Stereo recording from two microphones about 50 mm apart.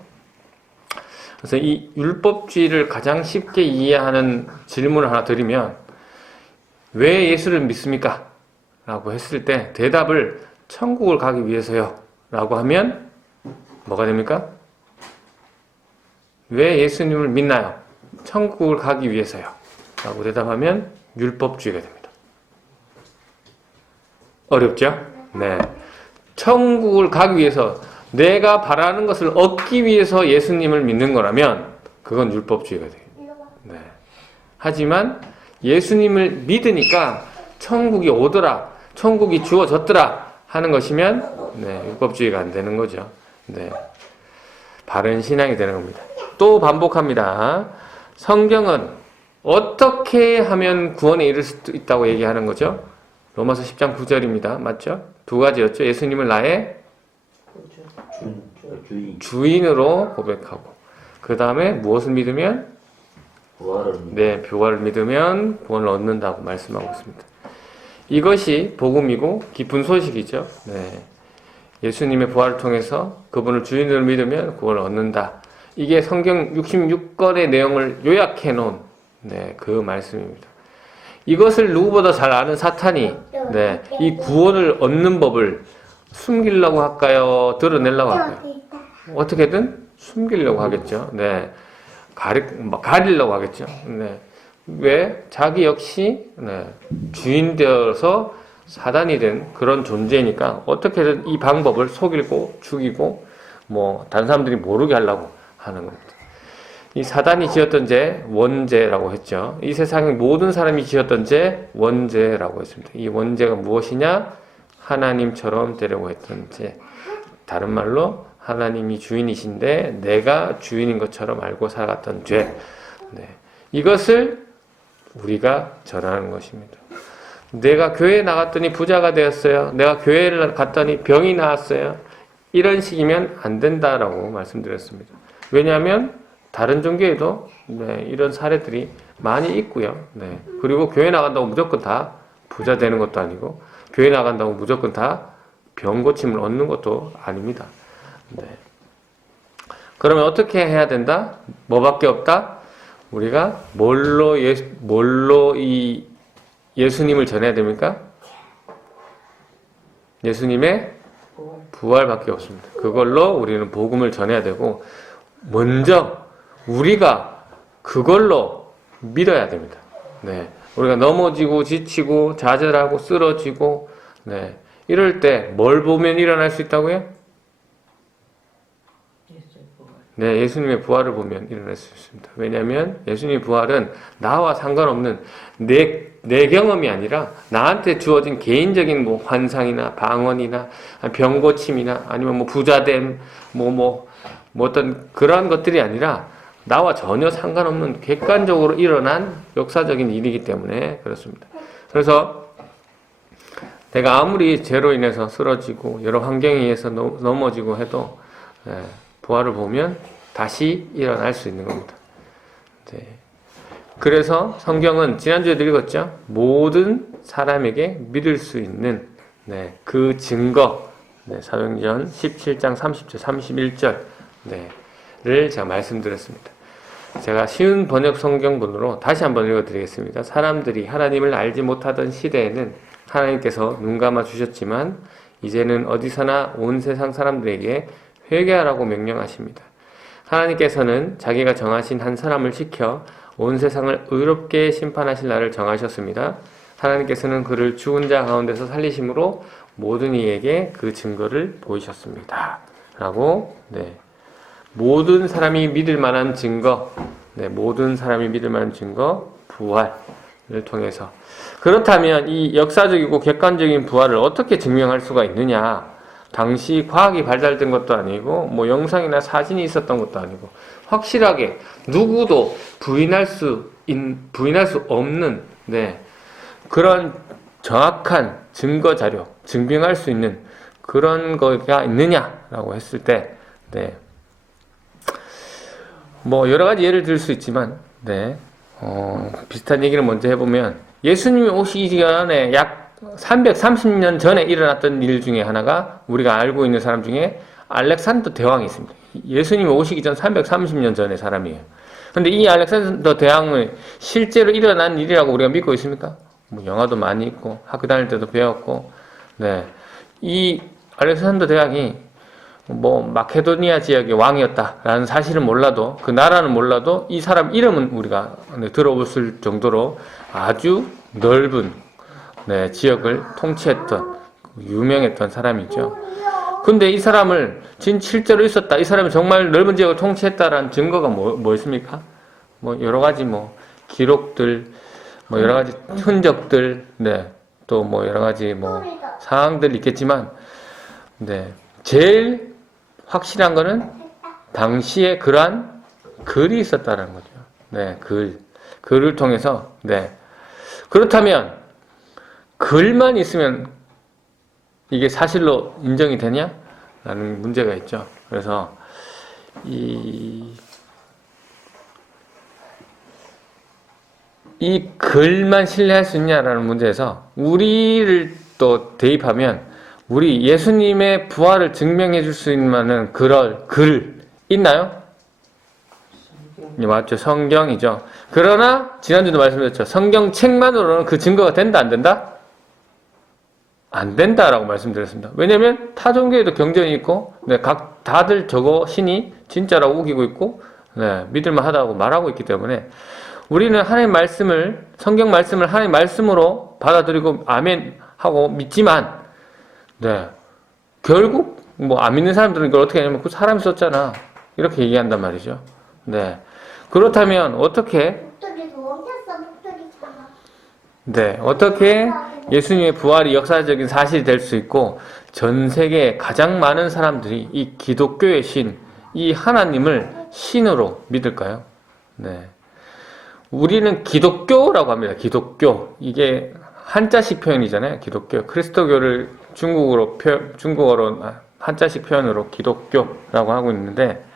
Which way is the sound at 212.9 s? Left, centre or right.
Centre.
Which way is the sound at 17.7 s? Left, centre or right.
Centre.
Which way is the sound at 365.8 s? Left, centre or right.
Centre.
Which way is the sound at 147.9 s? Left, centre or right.
Centre.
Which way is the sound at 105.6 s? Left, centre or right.
Centre.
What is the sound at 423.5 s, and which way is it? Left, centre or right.
Speech, centre.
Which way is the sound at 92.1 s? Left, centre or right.
Centre.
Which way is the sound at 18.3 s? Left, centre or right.
Centre.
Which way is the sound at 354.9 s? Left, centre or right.
Centre.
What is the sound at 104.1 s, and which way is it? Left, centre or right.
Speech, right.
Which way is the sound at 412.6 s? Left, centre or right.
Centre.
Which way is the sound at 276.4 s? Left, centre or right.
Centre.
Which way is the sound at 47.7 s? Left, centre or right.
Centre.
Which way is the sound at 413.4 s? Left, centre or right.
Centre.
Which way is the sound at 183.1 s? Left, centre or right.
Centre.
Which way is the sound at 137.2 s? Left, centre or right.
Centre.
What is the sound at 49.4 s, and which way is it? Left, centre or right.
Speech, centre.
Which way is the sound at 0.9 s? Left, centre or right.
Centre.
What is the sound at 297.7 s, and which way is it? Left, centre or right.
Speech, centre.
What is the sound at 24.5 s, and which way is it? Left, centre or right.
Speech, centre.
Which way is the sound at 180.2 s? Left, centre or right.
Centre.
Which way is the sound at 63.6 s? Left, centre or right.
Centre.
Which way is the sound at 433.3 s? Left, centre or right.
Centre.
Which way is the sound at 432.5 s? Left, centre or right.
Right.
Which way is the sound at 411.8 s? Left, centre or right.
Left.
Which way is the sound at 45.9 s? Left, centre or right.
Centre.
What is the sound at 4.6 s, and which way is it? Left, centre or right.
Gasp, centre.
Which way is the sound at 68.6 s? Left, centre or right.
Centre.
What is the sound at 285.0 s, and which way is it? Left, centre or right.
Speech, centre.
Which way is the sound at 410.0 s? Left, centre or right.
Centre.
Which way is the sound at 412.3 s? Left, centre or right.
Left.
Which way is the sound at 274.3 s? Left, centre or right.
Centre.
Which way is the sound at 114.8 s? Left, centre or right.
Centre.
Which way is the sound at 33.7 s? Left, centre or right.
Centre.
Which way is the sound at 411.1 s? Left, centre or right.
Centre.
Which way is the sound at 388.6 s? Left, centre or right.
Centre.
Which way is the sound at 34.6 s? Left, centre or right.
Centre.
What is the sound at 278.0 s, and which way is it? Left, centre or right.
Speech, centre.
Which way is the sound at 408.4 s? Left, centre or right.
Left.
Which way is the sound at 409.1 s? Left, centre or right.
Left.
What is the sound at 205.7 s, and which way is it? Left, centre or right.
A man's voice, centre.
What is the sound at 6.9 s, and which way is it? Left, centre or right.
Speech, centre.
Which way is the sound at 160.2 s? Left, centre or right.
Centre.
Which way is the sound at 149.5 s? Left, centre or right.
Centre.